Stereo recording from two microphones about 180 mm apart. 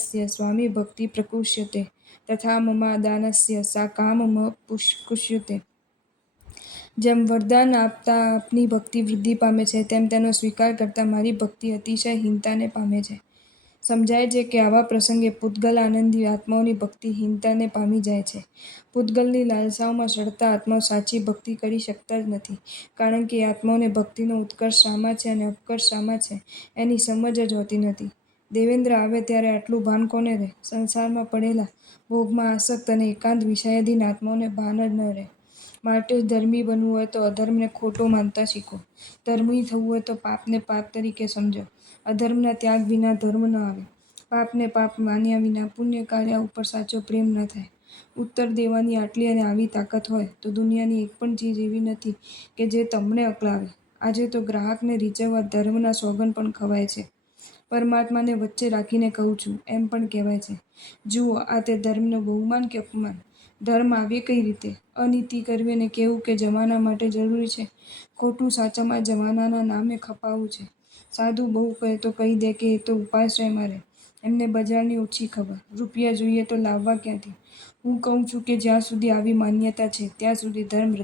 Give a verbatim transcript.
स्वामी भक्ति प्रकुष्यते तथा ममा दानस्य सा काम कुष्यते। જેમ વરદાન આપતા આપની ભક્તિ વૃદ્ધિ પામે છે તેમ તેનો સ્વીકાર કરતાં મારી ભક્તિ અતિશય હીનતાને પામે છે। સમજાય છે કે આવા પ્રસંગે પૂતગલ આનંદી આત્માઓની ભક્તિ હીનતાને પામી જાય છે। પૂતગલની લાલસાઓમાં સડતા આત્માઓ સાચી ભક્તિ કરી શકતા જ નથી, કારણ કે આત્માઓને ભક્તિનો ઉત્કર્ષ શામાં છે અને અપકર્ષ શામાં છે એની સમજ જ હોતી નથી। દેવેન્દ્ર આવે ત્યારે આટલું ભાન કોને રહે? સંસારમાં પડેલા ભોગમાં આસક્ત અને એકાંત વિષયાધીન આત્માઓને ભાન જ ન રહે। માટે ધર્મી બનવું હોય તો અધર્મને ખોટો માનતા શીખો, ધર્મી થવું હોય તો પાપને પાપ તરીકે સમજો। અધર્મના ત્યાગ વિના ધર્મ ન આવે, પાપને પાપ માન્યા વિના પુણ્ય કાર્ય ઉપર સાચો પ્રેમ ન થાય। ઉત્તર દેવાની આટલી અને આવી તાકાત હોય તો દુનિયાની એક પણ ચીજ એવી નથી કે જે તમને અકળાવે। આજે તો ગ્રાહકને રીઝવવા ધર્મના સોગન પણ ખવાય છે। પરમાત્માને વચ્ચે રાખીને કહું છું એમ પણ કહેવાય છે। જુઓ, આ તે ધર્મનો બહુમાન કે અપમાન? ધર્મ આવે કઈ રીતે? અનીતિ કરવી અને કહેવું કે જમાના માટે જરૂરી છે, ખોટું સાચામાં જમાનાના નામે ખપાવવું છે। સાધુ બહુ કહે તો કહી દે કે એ તો ઉપાશ્રયમાં રહે, એમને બજારની ઓછી ખબર, રૂપિયા જોઈએ તો લાવવા ક્યાંથી? હું કહું છું કે જ્યાં સુધી આવી માન્યતા છે ત્યાં સુધી ધર્મ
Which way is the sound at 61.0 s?
65° left (ahead or behind).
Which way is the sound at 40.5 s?
65° left (ahead or behind).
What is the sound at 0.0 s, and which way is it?
Speech, 55° left (ahead or behind).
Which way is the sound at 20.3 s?
55° left (ahead or behind).